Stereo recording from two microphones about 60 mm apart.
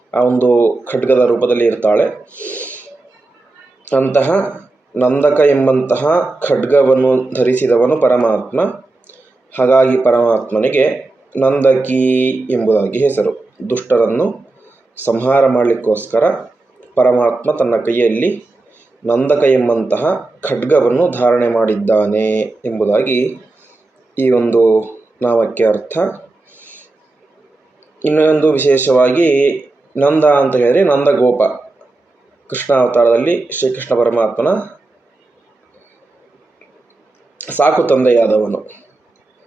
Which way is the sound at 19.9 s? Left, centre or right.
Left.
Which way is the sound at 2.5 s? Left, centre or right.
Left.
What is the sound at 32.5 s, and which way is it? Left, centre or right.
A man's voice, left.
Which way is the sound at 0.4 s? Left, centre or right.
Left.